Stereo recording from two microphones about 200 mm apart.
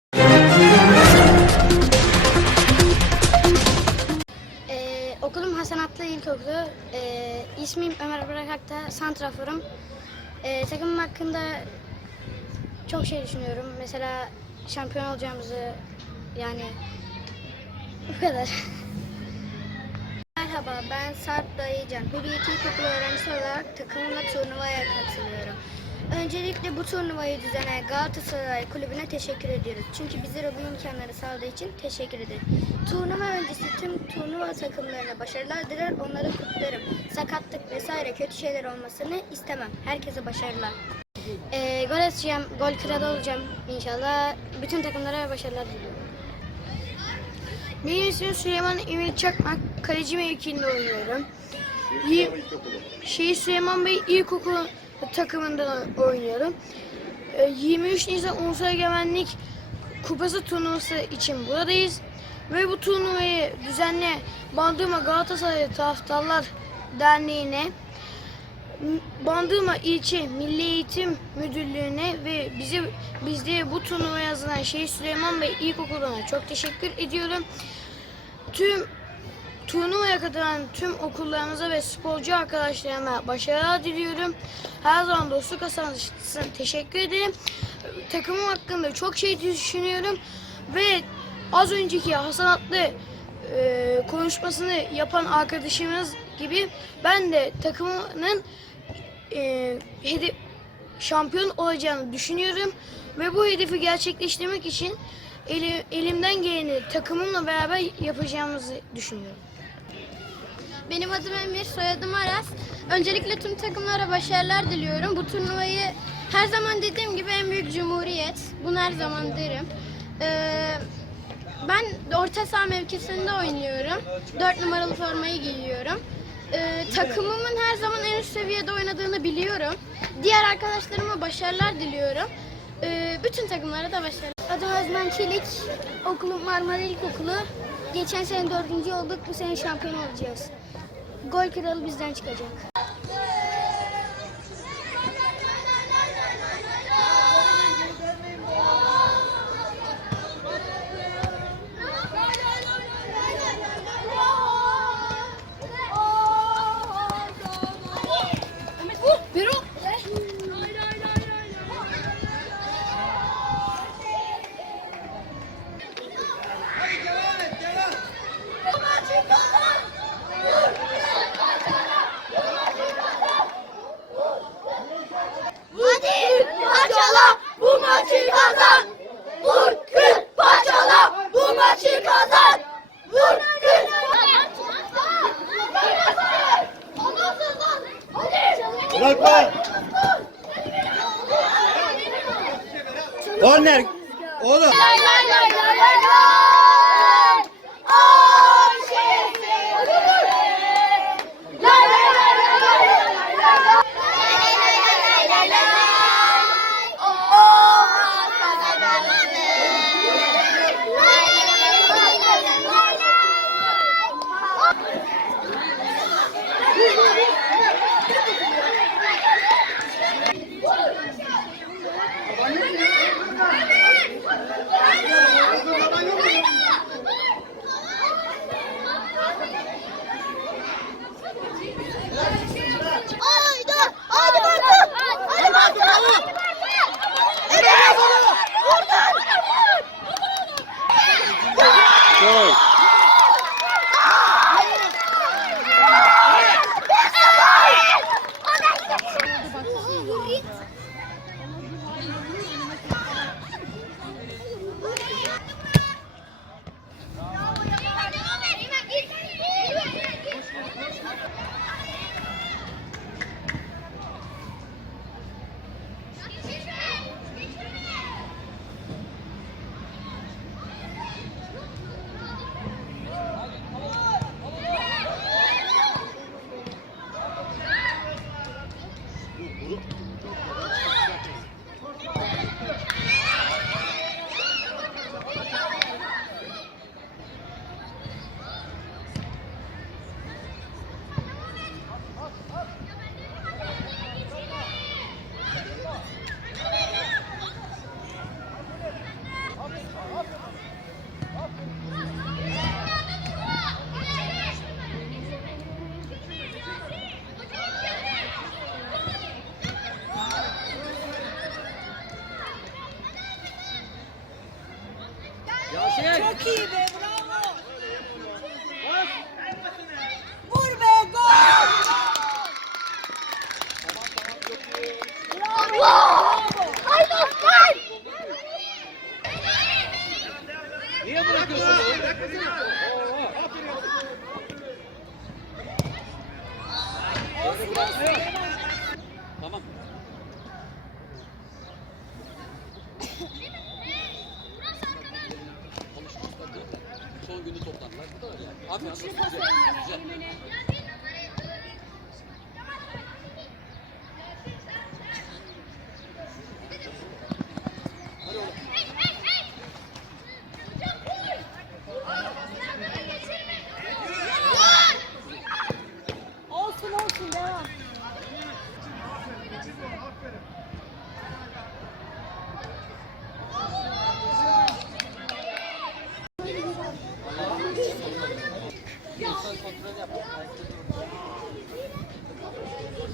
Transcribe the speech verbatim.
Ee, okulum Hasan Atlı İlkokulu. Ee, ismim Ömer Bırakak'ta, santraforum. Ee, takımım hakkında çok şey düşünüyorum. Mesela şampiyon olacağımızı, yani bu kadar. Merhaba, ben Sarp Dayıcan. Hürriyet İlkokulu öğrencisi olarak takımımla turnuvaya katılıyorum. Öncelikle bu turnuvayı düzenleyen Galatasaray Kulübü'ne teşekkür ediyoruz. Çünkü bizlere bu imkanları sağladığı için teşekkür ederim. Turnuva öncesi tüm turnuva takımlarına başarılar diler, onları kutlarım. Sakatlık vesaire kötü şeyler olmasını istemem. Herkese başarılar. Ee, gol atacağım, gol kralı olacağım inşallah. Bütün takımlara başarılar diliyorum. Benim ismim Süleyman Emir Çakmak, kaleci mevkiinde oynuyorum. Şehit Süleyman Bey İlkokulu takımında oynuyorum. yirmi üç Nisan Ulusal Egemenlik Kupası turnuvası için buradayız. Ve bu turnuvayı düzenleyen Bandırma Galatasaray Taraftarlar Derneği'ne, Bandırma İlçe Milli Eğitim Müdürlüğü'ne ve bizi bizde bu turnuvaya yazılan Şehit Süleyman Bey İlkokulu'na çok teşekkür ediyorum. Tüm turnuvaya katılan tüm okullarımıza ve sporcu arkadaşlarıma başarılar diliyorum. Her zaman dostluk kazansın. Teşekkür ederim. Takımım hakkında çok şey düşünüyorum ve az önceki Hasan Atlı e, konuşmasını yapan arkadaşımız gibi ben de takımının e, hedef şampiyon olacağını düşünüyorum ve bu hedefi gerçekleştirmek için eli, elimden geleni takımımla beraber yapacağımızı düşünüyorum. Benim adım Emir, soyadım Aras. Öncelikle tüm takımlara başarılar diliyorum. Bu turnuvayı her zaman dediğim gibi en büyük cumhuriyet. Bunu her zaman derim. Ee, ben orta saha mevkisinde oynuyorum. dört numaralı formayı giyiyorum. Ee, takımımın her zaman en üst seviyede oynadığını biliyorum. Diğer arkadaşlarıma başarılar diliyorum. Ee, bütün takımlara da başarılar. Adım Özmen Çelik, okulum Marmara İlkokulu. Geçen sene dördüncü olduk, bu sene şampiyon olacağız. Gol kralı bizden çıkacak. Bırakma! Korner. Oğlum. Çok iyi be, bravo. Vur be, gol. Bravo. Haydi Osman. Niye bırakıyorsun? Tamam. Son günü toplandılar. Bu da öyle yani. Abi güçlü pas Eymen'e. Eymen'e. Hadi oğlum. Olsun olsun devam. Kontrol yap.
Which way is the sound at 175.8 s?
Centre (ahead or behind).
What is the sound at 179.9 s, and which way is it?
Battle cry, 5° right (ahead or behind).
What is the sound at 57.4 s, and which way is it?
Speech, centre (ahead or behind).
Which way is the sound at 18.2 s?
Centre (ahead or behind).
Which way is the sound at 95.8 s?
Centre (ahead or behind).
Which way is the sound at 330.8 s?
50° left (ahead or behind).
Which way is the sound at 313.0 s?
55° right (ahead or behind).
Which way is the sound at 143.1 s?
45° right (ahead or behind).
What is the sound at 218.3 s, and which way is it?
Chatter, 55° left (ahead or behind).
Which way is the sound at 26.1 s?
Centre (ahead or behind).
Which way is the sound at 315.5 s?
50° left (ahead or behind).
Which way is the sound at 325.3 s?
Centre (ahead or behind).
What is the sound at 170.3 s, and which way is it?
Crowd, 50° right (ahead or behind).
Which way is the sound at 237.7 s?
10° right (ahead or behind).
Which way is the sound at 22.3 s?
35° left (ahead or behind).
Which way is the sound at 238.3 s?
10° left (ahead or behind).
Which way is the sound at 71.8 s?
Centre (ahead or behind).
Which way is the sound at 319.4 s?
55° right (ahead or behind).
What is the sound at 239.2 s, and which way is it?
Snicker, 10° left (ahead or behind).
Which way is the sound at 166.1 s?
55° right (ahead or behind).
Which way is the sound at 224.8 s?
50° left (ahead or behind).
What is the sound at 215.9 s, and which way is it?
Chatter, 55° left (ahead or behind).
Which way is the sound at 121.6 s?
Centre (ahead or behind).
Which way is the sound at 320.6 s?
25° right (ahead or behind).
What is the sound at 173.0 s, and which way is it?
Children playing, 35° right (ahead or behind).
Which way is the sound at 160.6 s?
60° right (ahead or behind).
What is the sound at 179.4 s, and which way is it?
Battle cry, 5° left (ahead or behind).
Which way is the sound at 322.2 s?
60° right (ahead or behind).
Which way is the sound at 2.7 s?
Centre (ahead or behind).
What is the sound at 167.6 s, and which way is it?
Chatter, 55° right (ahead or behind).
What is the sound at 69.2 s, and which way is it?
Speech, centre (ahead or behind).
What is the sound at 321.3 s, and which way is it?
Crowd, 55° right (ahead or behind).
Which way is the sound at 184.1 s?
50° right (ahead or behind).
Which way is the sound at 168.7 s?
55° right (ahead or behind).